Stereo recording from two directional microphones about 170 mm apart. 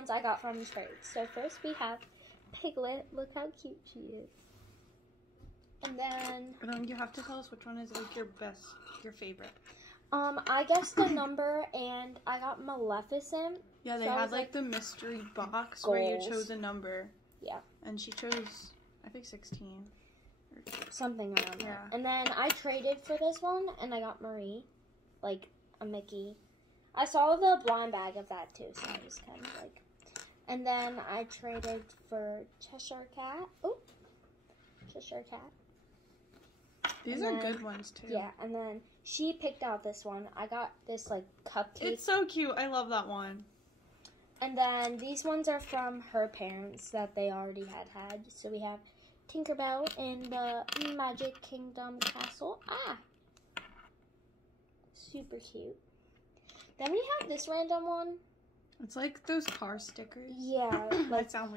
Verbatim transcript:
I got from trades. So first we have Piglet. Look how cute she is. And then um, you have to tell us which one is like your best, your favorite. Um, I guessed the number, and I got Maleficent. Yeah, they so had like, like the mystery box goals. Where you chose a number. Yeah. And she chose, I think sixteen. Something around yeah. that. And then I traded for this one, and I got Marie, like a Mickey. I saw the blind bag of that too, so I was kind of like. And then I traded for Cheshire Cat. Oh, Cheshire Cat. These and are then, good ones too. Yeah, and then she picked out this one. I got this like cupcake. It's so cute. I love that one. And then these ones are from her parents that they already had had. So we have Tinkerbell in the Magic Kingdom Castle. Ah, super cute. Then we have this random one. It's like those car stickers. Yeah, like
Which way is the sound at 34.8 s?
20° right (ahead or behind).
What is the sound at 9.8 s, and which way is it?
Speech, 20° right (ahead or behind).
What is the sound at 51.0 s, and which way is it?
A woman's voice, 20° right (ahead or behind).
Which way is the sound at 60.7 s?
25° left (ahead or behind).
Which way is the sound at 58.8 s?
20° left (ahead or behind).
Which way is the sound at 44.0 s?
20° right (ahead or behind).